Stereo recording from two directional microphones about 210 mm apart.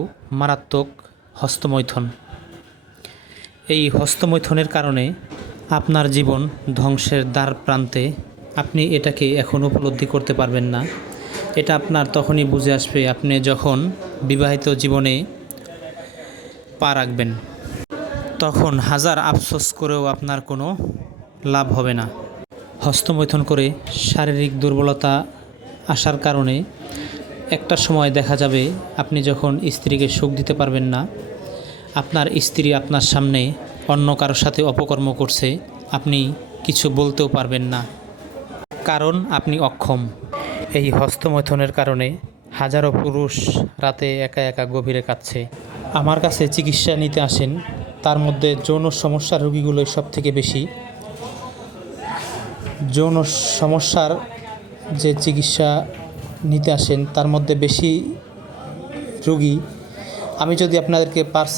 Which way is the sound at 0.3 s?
30° right (ahead or behind).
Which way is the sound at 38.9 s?
35° right (ahead or behind).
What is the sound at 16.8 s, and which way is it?
Speech, 30° right (ahead or behind).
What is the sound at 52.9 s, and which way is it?
A man's voice, 20° right (ahead or behind).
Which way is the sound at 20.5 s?
25° right (ahead or behind).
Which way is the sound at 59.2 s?
20° right (ahead or behind).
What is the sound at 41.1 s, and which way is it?
A man's voice, 35° right (ahead or behind).